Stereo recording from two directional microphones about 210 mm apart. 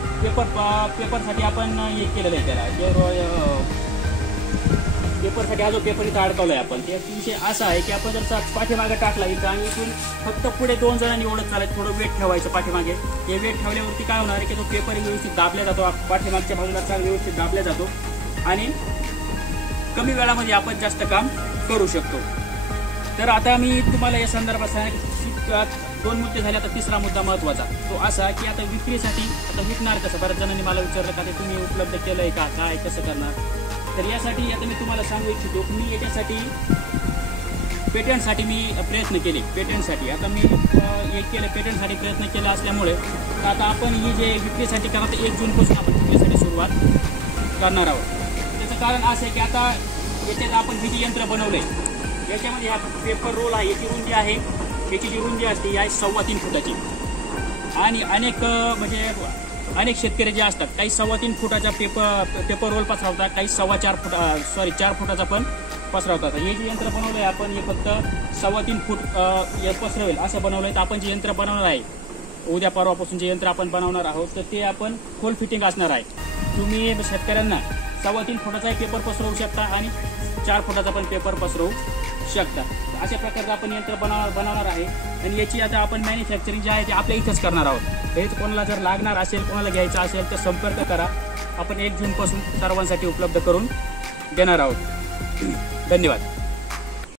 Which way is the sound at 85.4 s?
35° left (ahead or behind).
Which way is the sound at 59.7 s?
20° left (ahead or behind).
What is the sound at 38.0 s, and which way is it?
Speech, 20° left (ahead or behind).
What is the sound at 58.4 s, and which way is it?
Speech, 25° left (ahead or behind).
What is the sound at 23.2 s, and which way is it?
A man's voice, 10° left (ahead or behind).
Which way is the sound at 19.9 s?
15° left (ahead or behind).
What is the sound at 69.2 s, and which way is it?
Speech, 25° left (ahead or behind).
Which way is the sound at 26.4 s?
25° left (ahead or behind).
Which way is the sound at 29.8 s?
25° left (ahead or behind).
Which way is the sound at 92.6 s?
20° left (ahead or behind).